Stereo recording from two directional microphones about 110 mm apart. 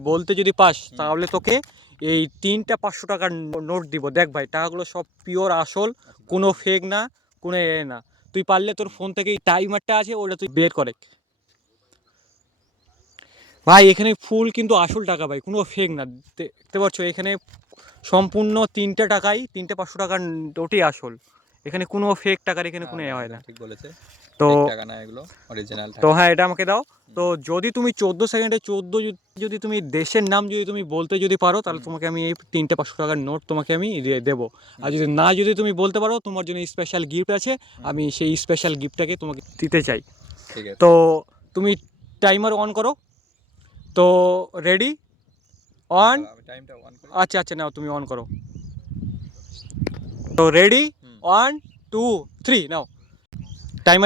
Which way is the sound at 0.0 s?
40° right (ahead or behind).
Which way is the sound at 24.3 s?
20° right (ahead or behind).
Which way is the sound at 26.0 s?
20° right (ahead or behind).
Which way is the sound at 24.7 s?
45° right (ahead or behind).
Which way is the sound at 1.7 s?
40° right (ahead or behind).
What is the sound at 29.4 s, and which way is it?
Speech, 35° right (ahead or behind).